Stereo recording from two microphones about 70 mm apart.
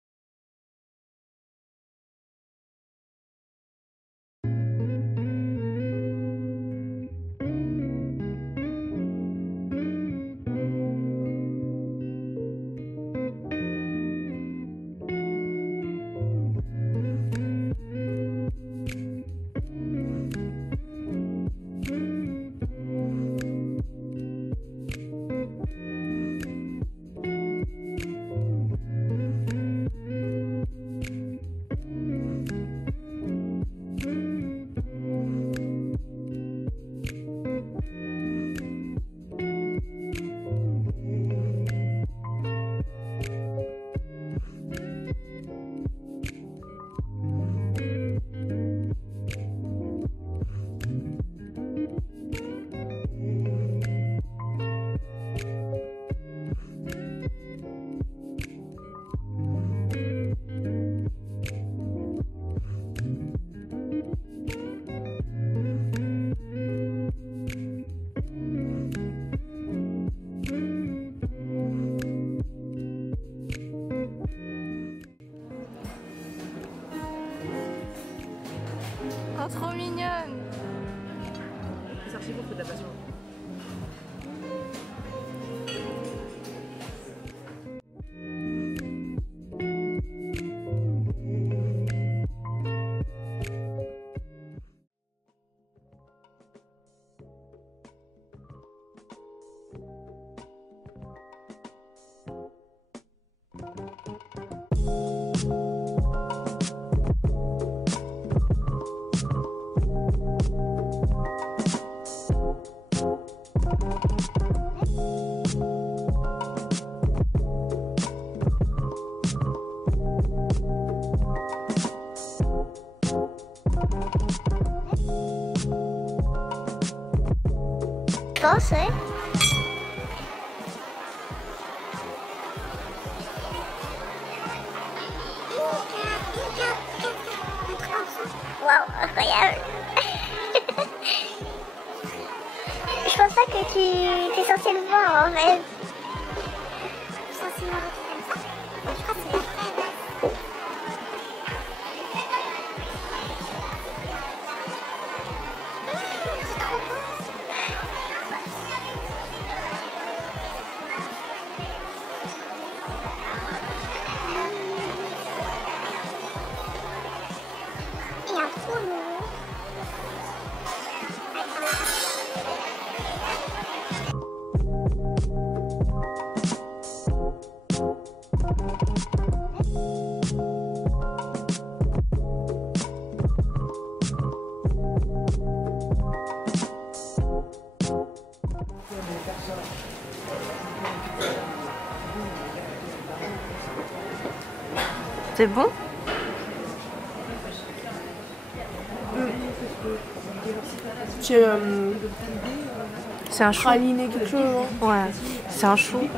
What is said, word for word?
Oh, trop mignonne. C'est archi beau, faut de la passion. doce. Waouh, incroyable. Je pense pas que tu es censé le voir en fait. Je suis censée le voir comme ça. Je crois que c'est la fête. C'est trop beau. Il y a un trou au milieu. C'est bon? C'est euh, un chou. Praliné quelque chose, hein. Ouais, c'est un chou.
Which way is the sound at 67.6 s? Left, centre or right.
Left.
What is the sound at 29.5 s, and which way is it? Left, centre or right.
Music, left.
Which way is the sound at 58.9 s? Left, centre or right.
Left.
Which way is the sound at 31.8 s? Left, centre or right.
Left.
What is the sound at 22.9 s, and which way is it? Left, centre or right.
Music, left.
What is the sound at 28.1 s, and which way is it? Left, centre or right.
Music, left.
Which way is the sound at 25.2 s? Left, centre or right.
Left.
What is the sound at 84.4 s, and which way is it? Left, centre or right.
Music, centre.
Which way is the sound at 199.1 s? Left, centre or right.
Centre.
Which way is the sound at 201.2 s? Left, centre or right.
Centre.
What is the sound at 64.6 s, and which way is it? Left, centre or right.
Music, left.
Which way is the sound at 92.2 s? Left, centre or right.
Left.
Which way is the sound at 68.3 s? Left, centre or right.
Left.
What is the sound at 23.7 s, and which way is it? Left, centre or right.
Music, left.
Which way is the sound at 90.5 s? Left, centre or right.
Left.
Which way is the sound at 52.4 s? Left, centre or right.
Left.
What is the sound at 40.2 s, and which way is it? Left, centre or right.
Music, left.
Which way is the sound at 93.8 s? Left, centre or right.
Left.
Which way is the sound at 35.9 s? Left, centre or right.
Left.